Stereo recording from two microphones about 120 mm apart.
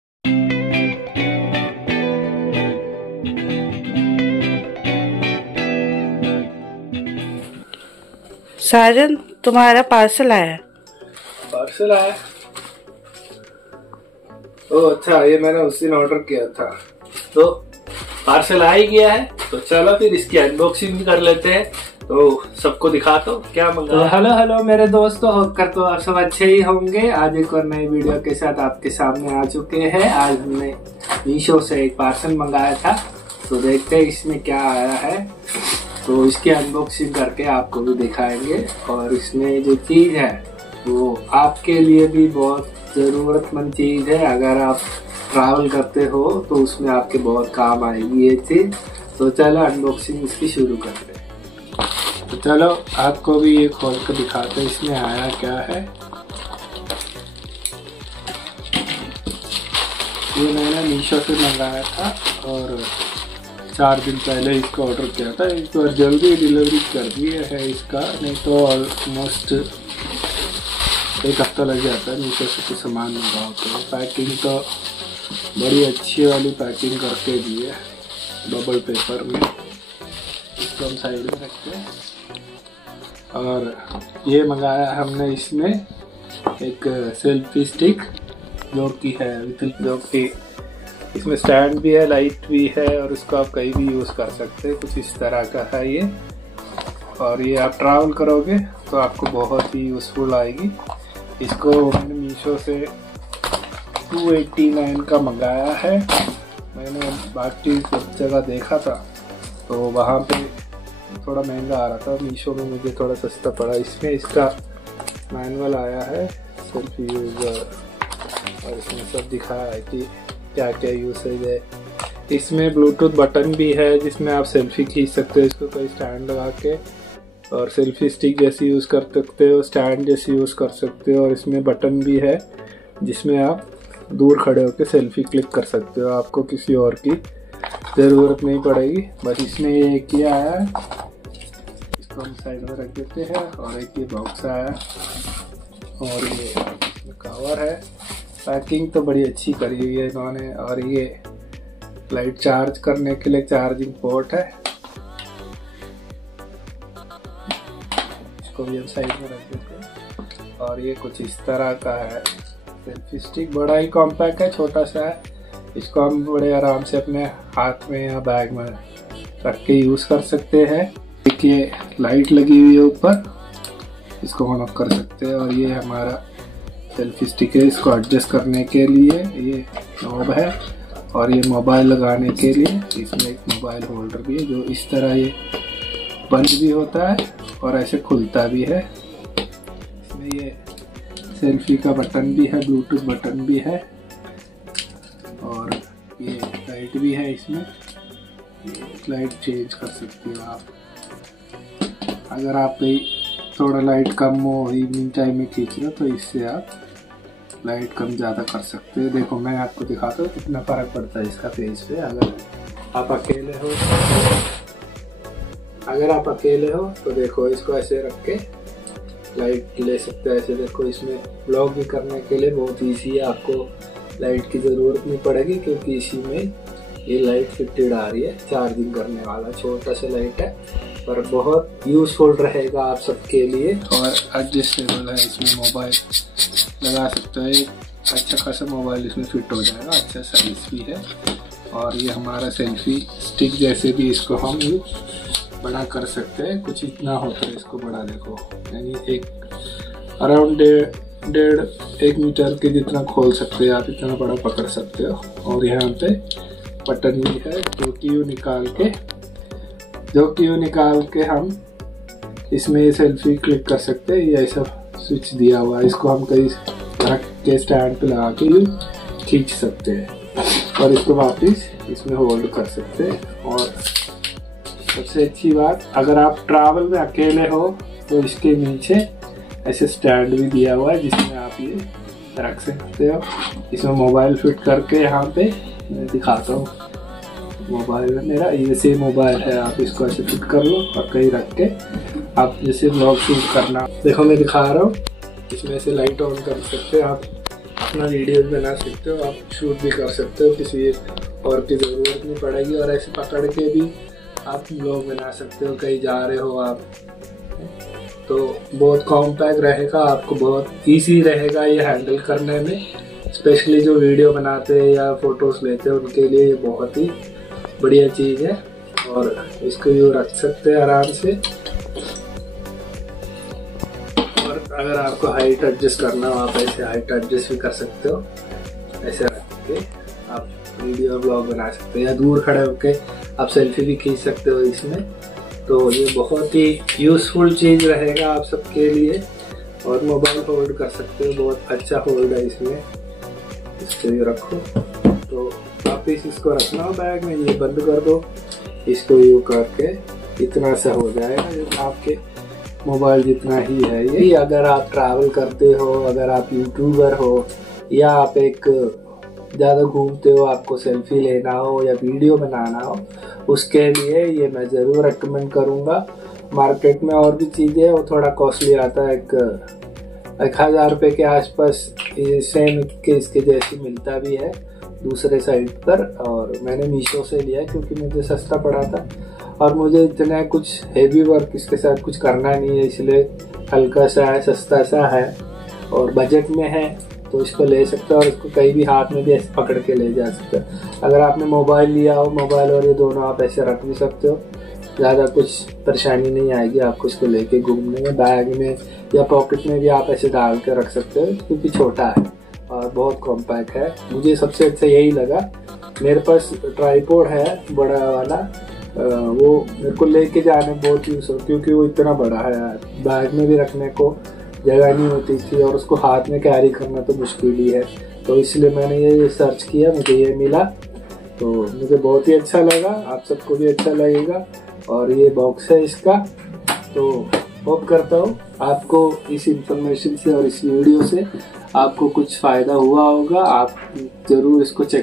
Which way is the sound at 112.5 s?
25° right (ahead or behind).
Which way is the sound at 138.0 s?
25° right (ahead or behind).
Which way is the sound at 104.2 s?
25° right (ahead or behind).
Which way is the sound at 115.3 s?
25° right (ahead or behind).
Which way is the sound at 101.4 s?
25° right (ahead or behind).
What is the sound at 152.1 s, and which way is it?
Speech, 25° right (ahead or behind).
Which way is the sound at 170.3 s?
25° right (ahead or behind).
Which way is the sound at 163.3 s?
30° right (ahead or behind).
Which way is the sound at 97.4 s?
30° right (ahead or behind).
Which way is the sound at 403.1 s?
Centre (ahead or behind).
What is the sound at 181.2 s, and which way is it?
Speech, 30° right (ahead or behind).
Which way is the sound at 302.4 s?
Centre (ahead or behind).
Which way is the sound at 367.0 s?
5° right (ahead or behind).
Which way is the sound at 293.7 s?
Centre (ahead or behind).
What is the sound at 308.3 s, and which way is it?
Speech, centre (ahead or behind).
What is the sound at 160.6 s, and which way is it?
Speech, centre (ahead or behind).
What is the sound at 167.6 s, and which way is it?
Speech, 25° right (ahead or behind).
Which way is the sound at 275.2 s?
Centre (ahead or behind).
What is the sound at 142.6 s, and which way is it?
Speech, centre (ahead or behind).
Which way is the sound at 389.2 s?
Centre (ahead or behind).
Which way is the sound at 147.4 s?
25° right (ahead or behind).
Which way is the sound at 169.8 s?
Centre (ahead or behind).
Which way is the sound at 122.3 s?
30° right (ahead or behind).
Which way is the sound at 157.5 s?
Centre (ahead or behind).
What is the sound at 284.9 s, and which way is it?
Speech, centre (ahead or behind).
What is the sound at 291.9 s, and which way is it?
Music, centre (ahead or behind).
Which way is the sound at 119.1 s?
25° right (ahead or behind).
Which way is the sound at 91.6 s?
30° right (ahead or behind).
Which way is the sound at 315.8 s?
Centre (ahead or behind).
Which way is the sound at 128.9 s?
20° right (ahead or behind).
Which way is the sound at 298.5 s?
Centre (ahead or behind).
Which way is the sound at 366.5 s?
10° left (ahead or behind).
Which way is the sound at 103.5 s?
40° right (ahead or behind).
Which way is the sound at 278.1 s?
Centre (ahead or behind).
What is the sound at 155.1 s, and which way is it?
Music, centre (ahead or behind).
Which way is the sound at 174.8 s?
20° right (ahead or behind).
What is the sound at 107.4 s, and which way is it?
Speech, 25° right (ahead or behind).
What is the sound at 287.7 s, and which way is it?
Speech, centre (ahead or behind).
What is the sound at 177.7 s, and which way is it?
Speech, 25° right (ahead or behind).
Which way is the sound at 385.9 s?
Centre (ahead or behind).